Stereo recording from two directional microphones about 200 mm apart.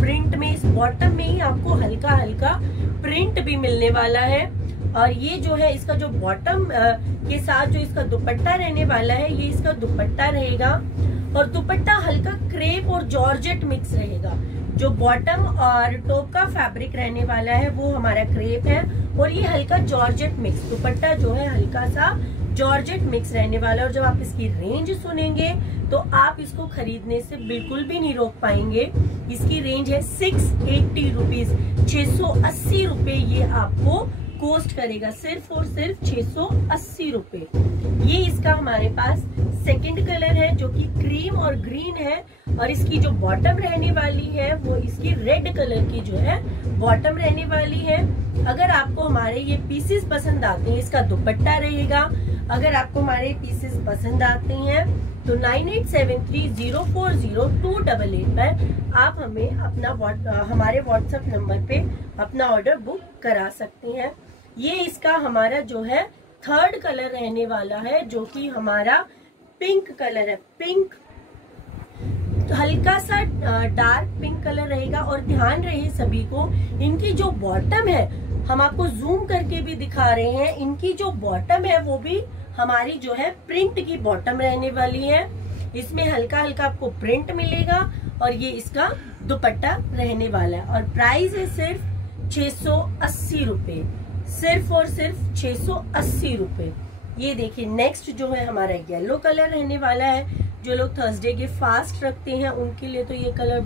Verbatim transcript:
Print में, इस bottom में ही आपको हल्का हल्का प्रिंट भी मिलने वाला है। और ये जो है इसका जो बॉटम के साथ जो इसका दुपट्टा रहने वाला है, ये इसका दुपट्टा रहेगा। और दुपट्टा हल्का क्रेप और जॉर्जेट मिक्स रहेगा। जो बॉटम और टॉप का फैब्रिक रहने वाला है वो हमारा क्रेप है और ये हल्का जॉर्जेट मिक्स, दुपट्टा जो है हल्का सा जॉर्जेट मिक्स रहने वाला है। और जब आप इसकी रेंज सुनेंगे तो आप इसको खरीदने से बिल्कुल भी नहीं रोक पाएंगे। इसकी रेंज है सिक्स एट्टी रुपीज, छह सौ अस्सी रुपए ये आपको कॉस्ट करेगा, सिर्फ और सिर्फ छह सौ अस्सी रुपए। ये इसका हमारे पास सेकंड कलर है जो कि क्रीम और ग्रीन है। और इसकी जो बॉटम रहने वाली है वो इसकी रेड कलर की जो है बॉटम रहने वाली है। अगर आपको हमारे ये पीसेस पसंद आते हैं, इसका दुपट्टा रहेगा। अगर आपको हमारे पीसेस पसंद आते हैं तो nine eight seven three zero four zero to double eight पर आप हमें अपना हमारे व्हाट्सएप नंबर पे अपना ऑर्डर बुक करा सकते हैं। ये इसका हमारा जो है थर्ड कलर रहने वाला है जो कि हमारा पिंक कलर है। पिंक हल्का सा डार्क पिंक कलर रहेगा। और ध्यान रहे सभी को, इनकी जो बॉटम है हम आपको जूम करके भी दिखा रहे हैं, इनकी जो बॉटम है वो भी हमारी जो है प्रिंट की बॉटम रहने वाली है। इसमें हल्का हल्का आपको प्रिंट मिलेगा और ये इसका दुपट्टा रहने वाला है। और प्राइस है सिर्फ छह सौ अस्सी रुपए, सिर्फ और सिर्फ छह सौ अस्सी रुपए। ये देखिए नेक्स्ट जो है हमारा येलो कलर रहने वाला है। जो लोग थर्सडे के फास्ट रखते हैं उनके लिए तो ये कलर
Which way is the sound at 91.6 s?
60° left (ahead or behind).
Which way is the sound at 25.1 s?
60° left (ahead or behind).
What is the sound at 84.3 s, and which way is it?
A woman's voice, 60° left (ahead or behind).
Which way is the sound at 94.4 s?
55° left (ahead or behind).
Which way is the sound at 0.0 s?
55° left (ahead or behind).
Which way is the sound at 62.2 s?
55° left (ahead or behind).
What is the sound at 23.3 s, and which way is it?
Speech, 60° left (ahead or behind).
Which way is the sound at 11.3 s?
60° left (ahead or behind).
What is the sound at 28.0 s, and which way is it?
Speech, 55° left (ahead or behind).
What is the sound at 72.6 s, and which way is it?
A woman's voice, 55° left (ahead or behind).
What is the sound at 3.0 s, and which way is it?
A woman's voice, 55° left (ahead or behind).